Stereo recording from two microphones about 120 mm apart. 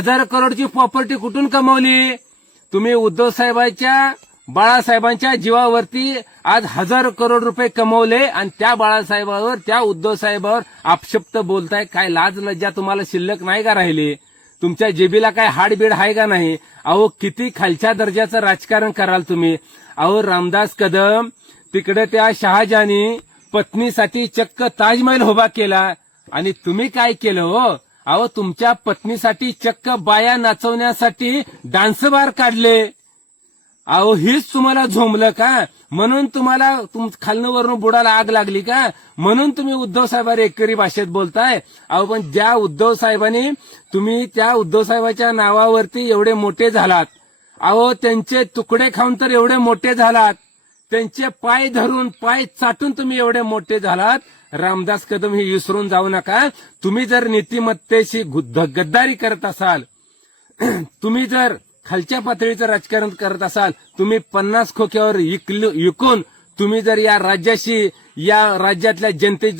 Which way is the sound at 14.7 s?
5° left (ahead or behind).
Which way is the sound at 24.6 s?
35° left (ahead or behind).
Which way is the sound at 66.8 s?
45° left (ahead or behind).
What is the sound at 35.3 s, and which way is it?
Speech, 30° left (ahead or behind).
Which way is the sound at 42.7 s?
45° left (ahead or behind).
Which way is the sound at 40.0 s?
30° left (ahead or behind).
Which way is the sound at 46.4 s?
45° left (ahead or behind).